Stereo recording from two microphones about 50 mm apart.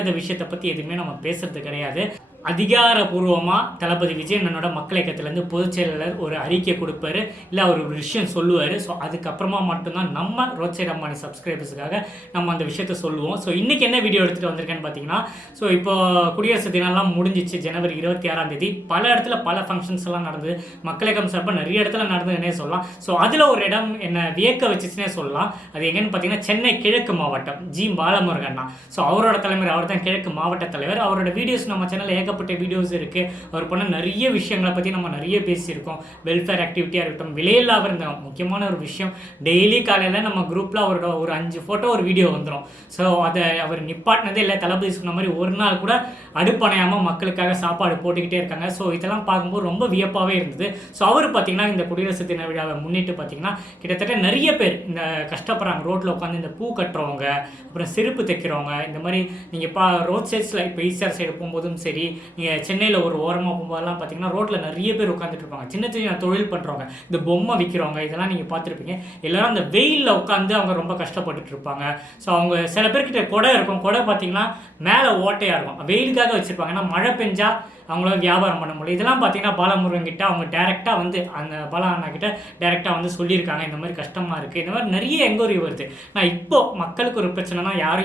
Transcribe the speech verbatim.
இந்த விஷயத்தை பற்றி எதுவுமே நம்ம பேசுறது கிடையாது. அதிகாரபூர்வமாக தளபதி விஜய் என்னோட மக்கள் இயக்கத்துலேருந்து பொதுச் செயலாளர் ஒரு அறிக்கை கொடுப்பாரு, இல்லை அவர் ஒரு விஷயம் சொல்லுவார். ஸோ அதுக்கப்புறமா மட்டும்தான் நம்ம ரோட் சைடு அம்பானி சப்ஸ்கிரைபர்ஸுக்காக நம்ம அந்த விஷயத்த சொல்லுவோம். ஸோ இன்றைக்கி என்ன வீடியோ எடுத்துகிட்டு வந்திருக்கேன்னு பார்த்தீங்கன்னா, ஸோ இப்போ குடியரசு தினம்லாம் முடிஞ்சிச்சு ஜனவரி இருபத்தி ஆறாம் தேதி. பல இடத்துல பல ஃபங்க்ஷன்ஸ் எல்லாம் நடந்தது, மக்கள் இயக்கம் சார்பாக நிறைய இடத்துல நடந்ததுன்னே சொல்லலாம். ஸோ அதில் ஒரு இடம் என்ன வியக்க வச்சுச்சுன்னே சொல்லலாம். அது எங்கன்னு பார்த்தீங்கன்னா சென்னை கிழக்கு மாவட்டம் ஜி பாலமுருகன் தான். ஸோ அவரோட தலைவர், அவர் தான் கிழக்கு மாவட்ட தலைவர். அவரோட வீடியோஸ் நம்ம சேனலில் ஏகப்பட்ட வீடியோஸ் இருக்குது. அவர் பண்ண நிறைய விஷயங்களை பற்றி நம்ம நிறைய பேசியிருக்கோம். வெல்ஃபேர் ஆக்டிவிட்டியாக இருக்கட்டும், விலையில்லாத இருந்த முக்கியமான ஒரு விஷயம், டெய்லி காலையில் நம்ம குரூப்பில் அவரோட ஒரு அஞ்சு ஃபோட்டோ ஒரு வீடியோ வந்துடும். ஸோ அதை அவர் நிப்பாட்டினதே இல்லை. தளபதி சொன்ன மாதிரி ஒரு நாள் கூட அடுப்பணையாமல் மக்களுக்காக சாப்பாடு போட்டுக்கிட்டே இருக்காங்க. ஸோ இதெல்லாம் பார்க்கும்போது ரொம்ப வியப்பாகவே இருந்தது. ஸோ அவர் பார்த்திங்கன்னா இந்த குடியரசு தின விழாவை முன்னிட்டு பார்த்திங்கன்னா கிட்டத்தட்ட நிறைய பேர் இந்த கஷ்டப்படுறாங்க, ரோட்டில் உட்காந்து இந்த பூ கட்டுறவங்க, அப்புறம் செருப்பு தைக்கிறவங்க, இந்த மாதிரி நீங்கள் பா ரோட் சைட்ஸில் இப்போ ஈசிஆர் சைடு போகும்போதும் சரி, நீங்கள் சென்னையில் ஒரு ஓரமாக போகும்போதெல்லாம் பார்த்தீங்கன்னா ரோட்டில் நிறைய பேர் உட்காந்துட்டு இருப்பாங்க. சின்ன சின்ன தொழில் பண்ணுறவங்க, இந்த பொம்மை விற்கிறவங்க, இதெல்லாம் நீங்கள் பார்த்துருப்பீங்க. எல்லோரும் அந்த வெயிலில் உட்காந்து அவங்க ரொம்ப கஷ்டப்பட்டுட்டு இருப்பாங்க. ஸோ அவங்க சில பேர்கிட்ட கொடை இருக்கும், கொடை பார்த்தீங்கன்னா மேலே ஓட்டையாக இருக்கும், வெயிலுக்காக வச்சுருப்பாங்க. ஏன்னா மழை பெஞ்சா அவங்கள வியாபாரம் பண்ண முடியும். இதெல்லாம் பார்த்தீங்கன்னா பாலமுருகன் கிட்ட அவங்க டேரெக்டாக வந்து அந்த பாலா அண்ணா கிட்ட டேரெக்டாக வந்து சொல்லியிருக்காங்க, இந்த மாதிரி கஷ்டமாக இருக்குது, இந்த மாதிரி நிறைய என்கொயரி வருது. நான் இப்போ மக்களுக்கு ஒரு பிரச்சனைனா யாரும்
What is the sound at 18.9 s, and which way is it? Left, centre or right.
Speech, centre.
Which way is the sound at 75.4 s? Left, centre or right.
Centre.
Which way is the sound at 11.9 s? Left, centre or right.
Centre.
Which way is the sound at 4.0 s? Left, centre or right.
Right.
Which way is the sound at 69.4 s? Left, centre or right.
Centre.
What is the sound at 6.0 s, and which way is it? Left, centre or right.
Speech, centre.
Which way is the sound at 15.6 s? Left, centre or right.
Centre.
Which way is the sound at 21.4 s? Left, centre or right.
Centre.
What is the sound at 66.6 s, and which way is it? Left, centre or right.
Speech, centre.